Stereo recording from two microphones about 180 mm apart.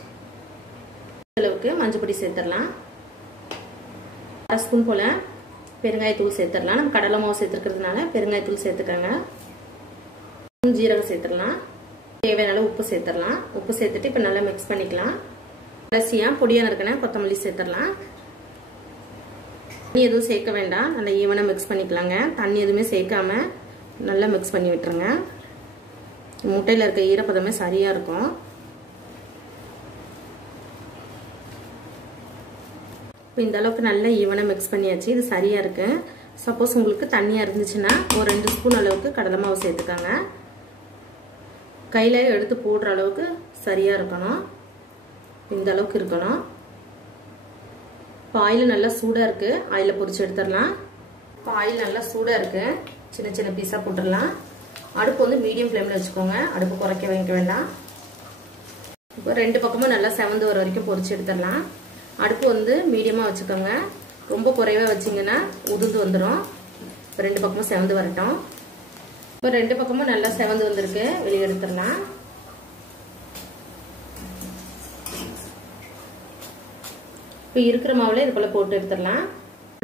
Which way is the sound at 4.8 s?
50° right (ahead or behind).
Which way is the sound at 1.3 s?
50° right (ahead or behind).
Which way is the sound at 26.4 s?
60° right (ahead or behind).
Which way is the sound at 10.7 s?
50° right (ahead or behind).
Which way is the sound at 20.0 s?
60° right (ahead or behind).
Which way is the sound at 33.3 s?
60° right (ahead or behind).